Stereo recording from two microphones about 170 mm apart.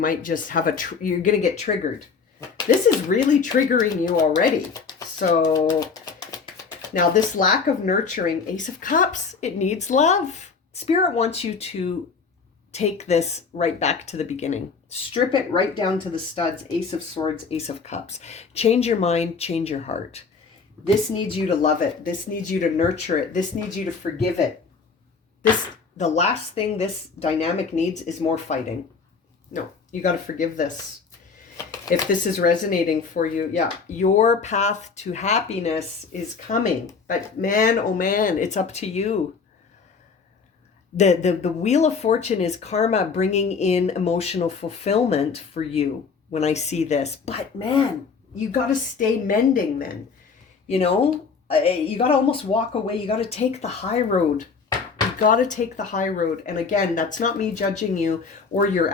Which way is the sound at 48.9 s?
55° left (ahead or behind).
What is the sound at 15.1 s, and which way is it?
Speech, 30° left (ahead or behind).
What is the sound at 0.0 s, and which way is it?
Speech, 55° left (ahead or behind).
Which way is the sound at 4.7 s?
20° left (ahead or behind).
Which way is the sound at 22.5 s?
45° left (ahead or behind).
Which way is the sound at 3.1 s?
55° left (ahead or behind).